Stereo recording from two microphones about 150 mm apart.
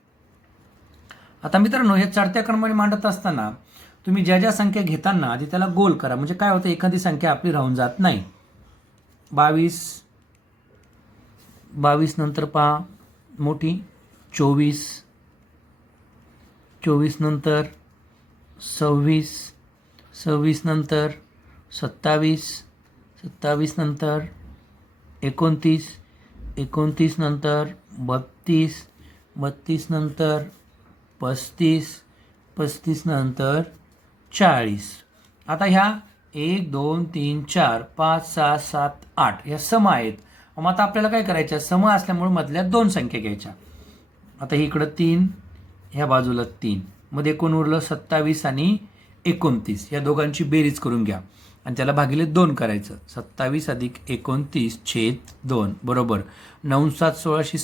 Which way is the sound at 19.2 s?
10° left (ahead or behind).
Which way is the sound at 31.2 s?
5° right (ahead or behind).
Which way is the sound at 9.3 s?
20° right (ahead or behind).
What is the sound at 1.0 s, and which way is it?
Speech, centre (ahead or behind).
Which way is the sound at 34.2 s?
5° right (ahead or behind).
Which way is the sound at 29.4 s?
20° right (ahead or behind).